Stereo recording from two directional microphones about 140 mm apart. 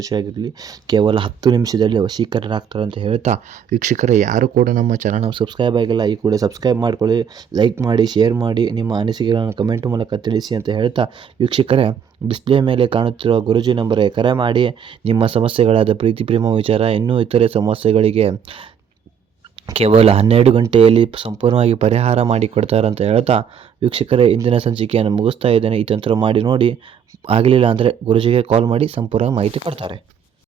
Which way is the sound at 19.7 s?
45° right (ahead or behind).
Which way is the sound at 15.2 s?
40° right (ahead or behind).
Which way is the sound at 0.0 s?
30° right (ahead or behind).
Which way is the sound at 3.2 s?
60° right (ahead or behind).